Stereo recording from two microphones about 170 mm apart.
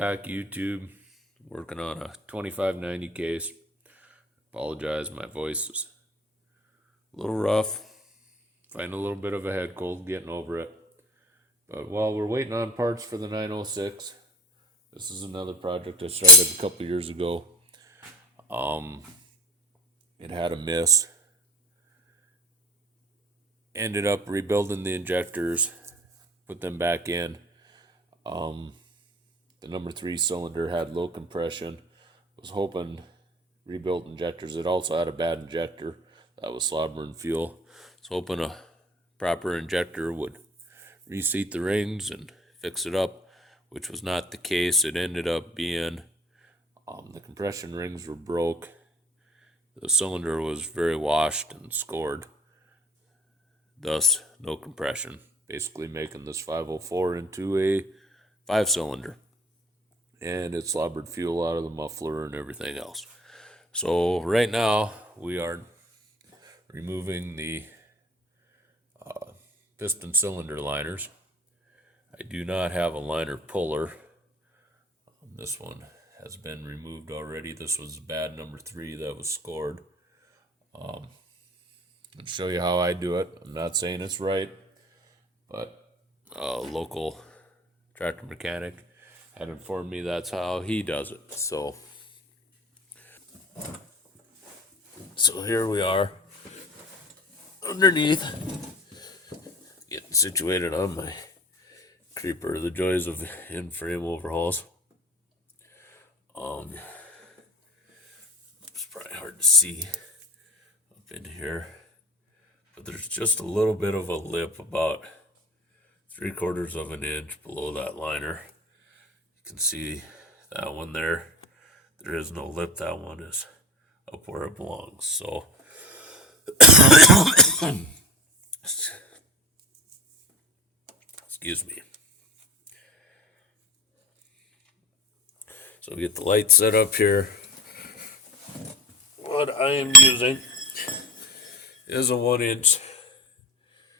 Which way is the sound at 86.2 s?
5° right (ahead or behind).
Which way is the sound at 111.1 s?
Centre (ahead or behind).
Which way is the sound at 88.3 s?
5° right (ahead or behind).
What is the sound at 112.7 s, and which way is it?
Speech, 5° left (ahead or behind).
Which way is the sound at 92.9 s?
10° left (ahead or behind).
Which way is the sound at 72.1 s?
5° right (ahead or behind).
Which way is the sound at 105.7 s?
15° left (ahead or behind).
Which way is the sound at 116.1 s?
10° left (ahead or behind).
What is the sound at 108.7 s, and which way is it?
Speech, centre (ahead or behind).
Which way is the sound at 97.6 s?
20° left (ahead or behind).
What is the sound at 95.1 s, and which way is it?
Speech, 25° left (ahead or behind).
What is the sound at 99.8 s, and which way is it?
Speech, 20° left (ahead or behind).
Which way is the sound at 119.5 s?
5° right (ahead or behind).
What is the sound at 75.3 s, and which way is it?
Speech, 15° right (ahead or behind).